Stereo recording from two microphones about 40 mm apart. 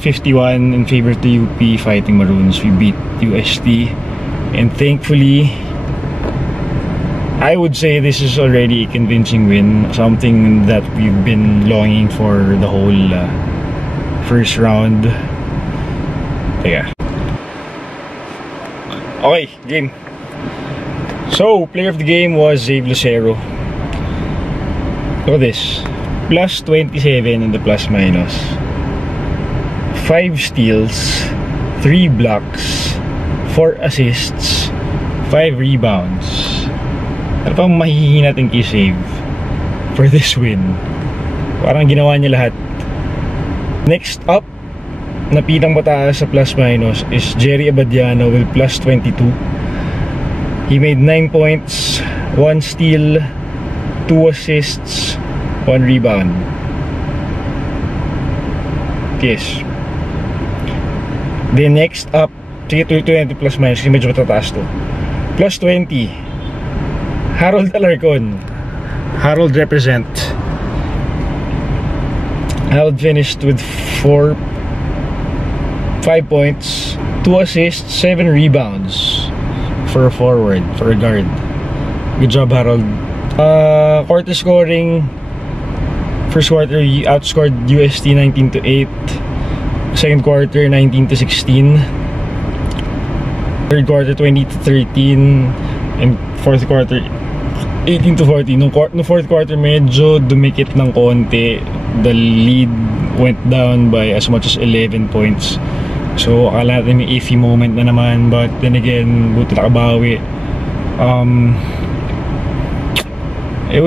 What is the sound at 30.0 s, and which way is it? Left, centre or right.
Speech, centre.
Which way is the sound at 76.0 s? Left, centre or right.
Centre.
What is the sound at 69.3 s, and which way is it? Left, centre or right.
Speech, centre.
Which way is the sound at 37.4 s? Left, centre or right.
Centre.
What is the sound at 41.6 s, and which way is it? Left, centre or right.
Speech, centre.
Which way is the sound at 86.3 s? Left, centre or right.
Centre.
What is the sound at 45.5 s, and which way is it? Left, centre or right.
Speech, centre.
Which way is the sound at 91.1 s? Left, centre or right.
Centre.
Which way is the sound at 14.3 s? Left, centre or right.
Centre.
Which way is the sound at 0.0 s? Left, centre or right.
Centre.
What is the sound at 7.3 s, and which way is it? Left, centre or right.
Speech, centre.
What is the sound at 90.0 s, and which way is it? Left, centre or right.
Speech, centre.